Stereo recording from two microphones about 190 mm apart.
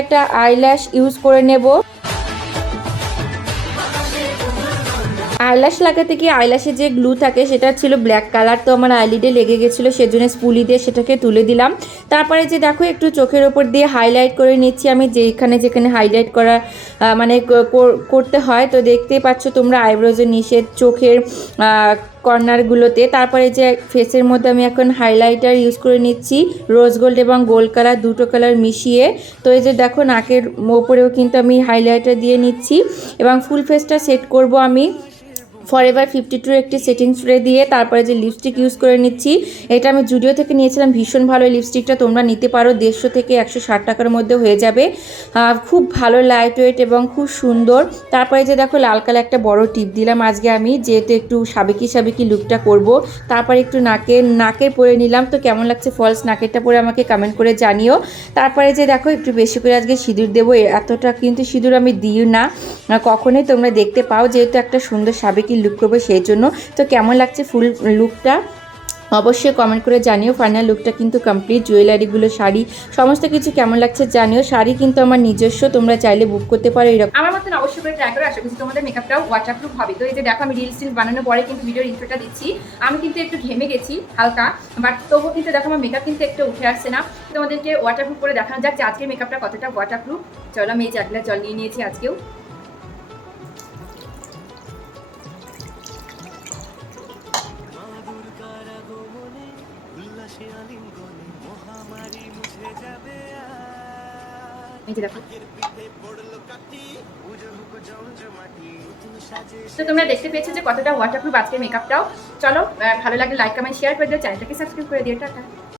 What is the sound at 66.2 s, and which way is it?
A woman's voice, 15° left (ahead or behind).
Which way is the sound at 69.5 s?
Centre (ahead or behind).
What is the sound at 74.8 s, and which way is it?
A woman's voice, centre (ahead or behind).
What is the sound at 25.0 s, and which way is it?
A woman's voice, 40° left (ahead or behind).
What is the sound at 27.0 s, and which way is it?
Speech, 10° left (ahead or behind).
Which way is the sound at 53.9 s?
10° left (ahead or behind).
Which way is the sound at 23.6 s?
10° left (ahead or behind).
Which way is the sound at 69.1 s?
Centre (ahead or behind).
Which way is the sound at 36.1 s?
40° left (ahead or behind).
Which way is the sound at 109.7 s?
Centre (ahead or behind).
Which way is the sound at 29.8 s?
Centre (ahead or behind).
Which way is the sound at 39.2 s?
35° left (ahead or behind).